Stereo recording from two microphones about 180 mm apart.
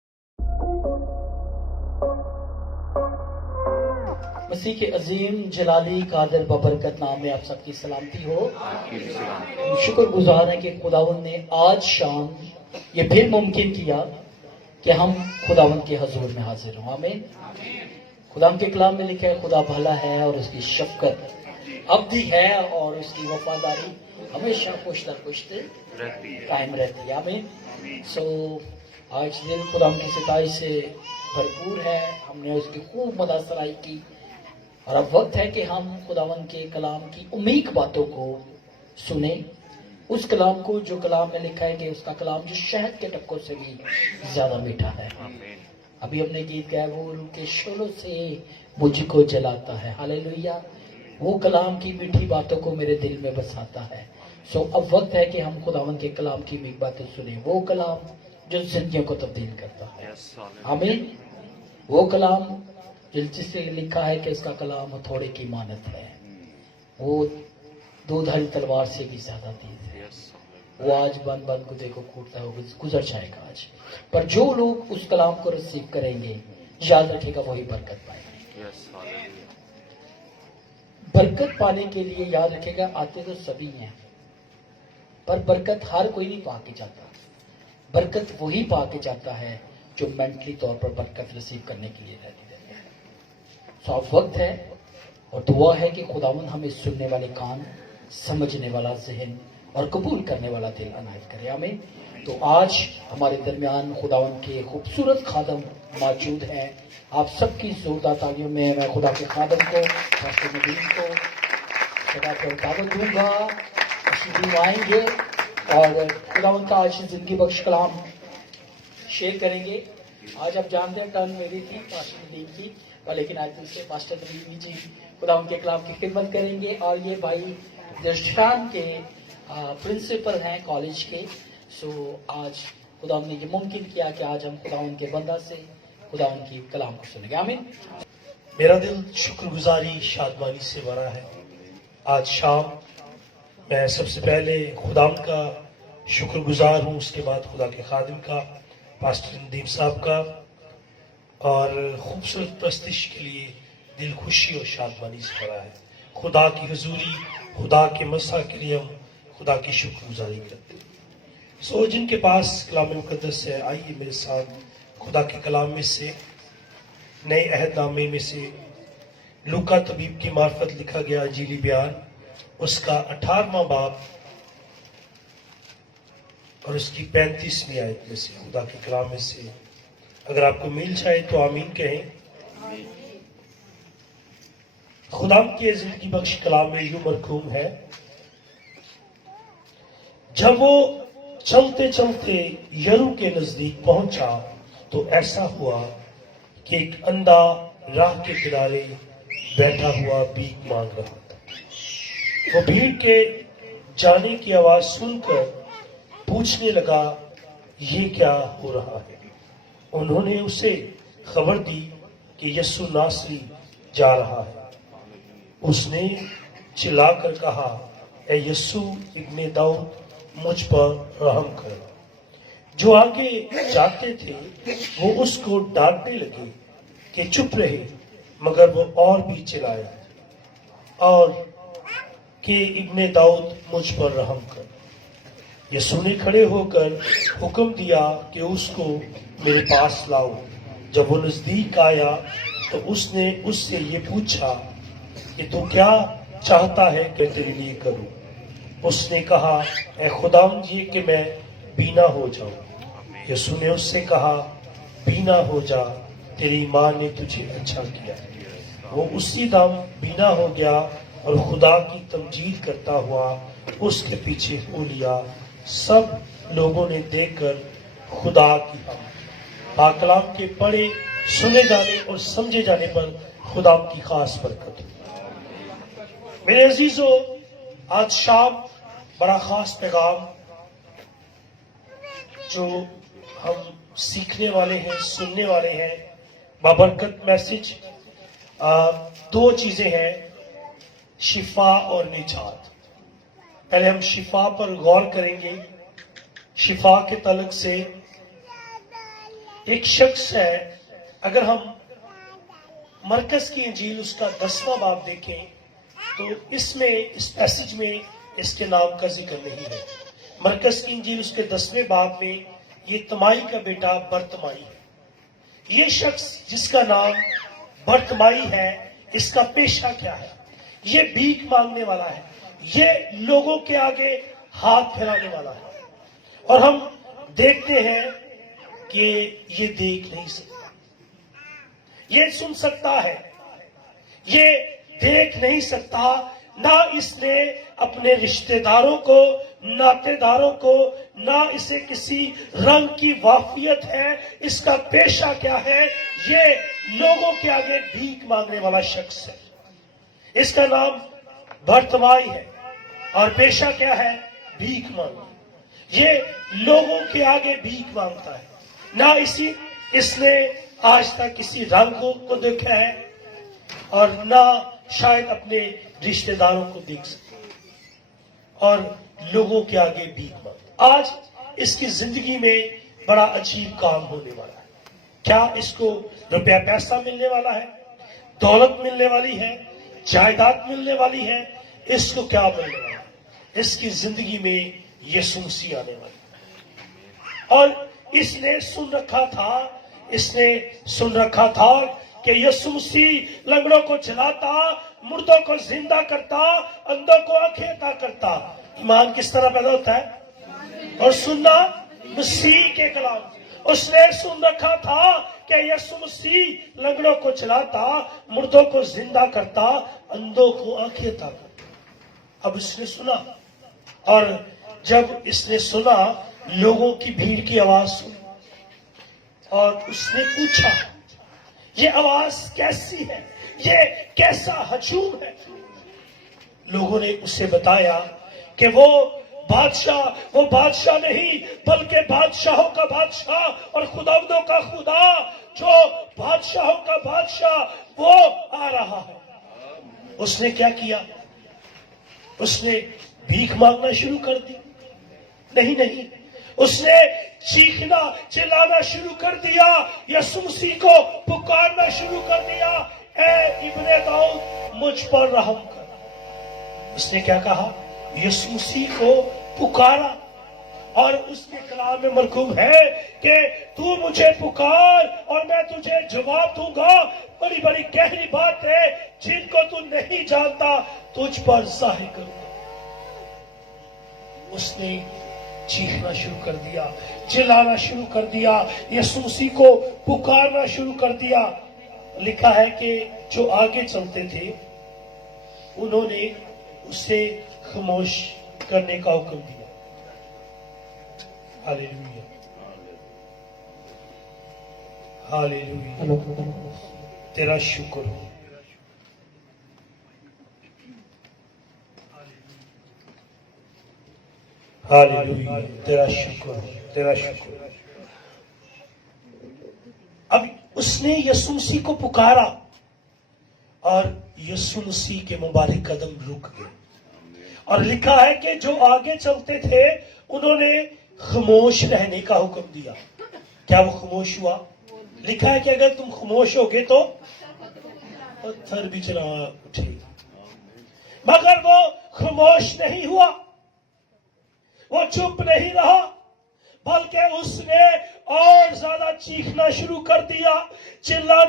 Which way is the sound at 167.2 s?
25° left (ahead or behind).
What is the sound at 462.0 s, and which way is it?
A man's voice, 25° left (ahead or behind).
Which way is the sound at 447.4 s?
25° left (ahead or behind).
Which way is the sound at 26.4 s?
25° left (ahead or behind).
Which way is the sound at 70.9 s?
25° left (ahead or behind).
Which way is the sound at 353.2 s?
20° left (ahead or behind).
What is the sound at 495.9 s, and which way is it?
A man's voice, 25° left (ahead or behind).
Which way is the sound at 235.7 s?
25° left (ahead or behind).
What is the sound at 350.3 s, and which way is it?
Speech, 20° left (ahead or behind).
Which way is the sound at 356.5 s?
20° left (ahead or behind).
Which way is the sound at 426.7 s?
25° left (ahead or behind).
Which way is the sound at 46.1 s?
25° left (ahead or behind).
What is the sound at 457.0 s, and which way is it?
A man's voice, 25° left (ahead or behind).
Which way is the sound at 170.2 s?
25° left (ahead or behind).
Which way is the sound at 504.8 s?
25° left (ahead or behind).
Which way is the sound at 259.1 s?
25° left (ahead or behind).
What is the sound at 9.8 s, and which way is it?
Speech, 25° left (ahead or behind).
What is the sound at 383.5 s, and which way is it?
A man's voice, 20° left (ahead or behind).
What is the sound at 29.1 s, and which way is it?
Speech, 25° left (ahead or behind).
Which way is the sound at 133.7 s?
25° left (ahead or behind).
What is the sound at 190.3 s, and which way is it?
Speech, 25° left (ahead or behind).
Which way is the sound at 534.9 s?
20° left (ahead or behind).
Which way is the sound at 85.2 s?
25° left (ahead or behind).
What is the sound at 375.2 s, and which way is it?
A man's voice, 25° left (ahead or behind).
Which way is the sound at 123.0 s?
25° left (ahead or behind).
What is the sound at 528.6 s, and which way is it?
A man's voice, 25° left (ahead or behind).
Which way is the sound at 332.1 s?
20° left (ahead or behind).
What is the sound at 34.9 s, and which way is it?
Speech, 25° left (ahead or behind).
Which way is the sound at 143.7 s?
25° left (ahead or behind).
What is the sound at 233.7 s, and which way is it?
A man's voice, 25° left (ahead or behind).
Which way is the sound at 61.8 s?
25° left (ahead or behind).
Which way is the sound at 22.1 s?
25° left (ahead or behind).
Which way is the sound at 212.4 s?
25° left (ahead or behind).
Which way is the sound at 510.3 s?
25° left (ahead or behind).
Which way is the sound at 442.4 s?
25° left (ahead or behind).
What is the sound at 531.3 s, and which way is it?
A man's voice, 25° left (ahead or behind).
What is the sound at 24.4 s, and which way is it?
Speech, 25° left (ahead or behind).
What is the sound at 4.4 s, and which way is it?
Speech, 25° left (ahead or behind).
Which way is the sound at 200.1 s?
25° left (ahead or behind).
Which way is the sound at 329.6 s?
25° left (ahead or behind).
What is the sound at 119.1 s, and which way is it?
Speech, 25° left (ahead or behind).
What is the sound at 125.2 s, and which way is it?
Speech, 25° left (ahead or behind).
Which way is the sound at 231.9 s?
25° left (ahead or behind).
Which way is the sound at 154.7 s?
30° left (ahead or behind).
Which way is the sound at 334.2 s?
20° left (ahead or behind).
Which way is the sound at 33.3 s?
25° left (ahead or behind).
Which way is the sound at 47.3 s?
25° left (ahead or behind).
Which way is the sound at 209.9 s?
25° left (ahead or behind).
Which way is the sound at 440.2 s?
25° left (ahead or behind).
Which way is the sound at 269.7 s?
20° left (ahead or behind).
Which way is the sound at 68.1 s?
25° left (ahead or behind).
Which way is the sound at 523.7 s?
25° left (ahead or behind).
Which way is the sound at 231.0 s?
25° left (ahead or behind).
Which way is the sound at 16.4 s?
25° left (ahead or behind).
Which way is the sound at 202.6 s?
25° left (ahead or behind).